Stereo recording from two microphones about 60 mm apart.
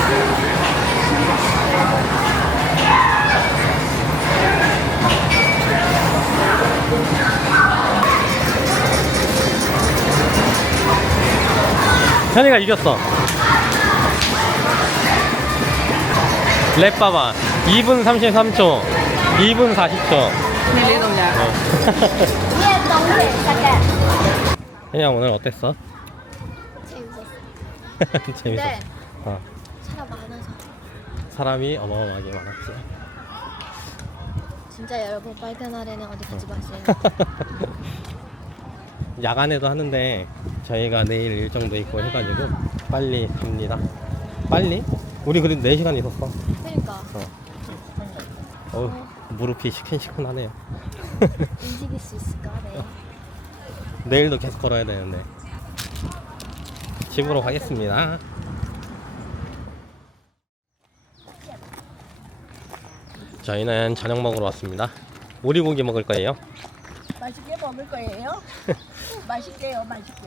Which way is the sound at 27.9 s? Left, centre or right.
Left.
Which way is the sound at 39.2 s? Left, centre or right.
Left.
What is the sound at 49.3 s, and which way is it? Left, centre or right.
Speech, left.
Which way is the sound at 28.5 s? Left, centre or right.
Centre.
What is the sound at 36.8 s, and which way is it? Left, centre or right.
Speech, left.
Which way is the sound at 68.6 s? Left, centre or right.
Left.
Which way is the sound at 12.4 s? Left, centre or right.
Left.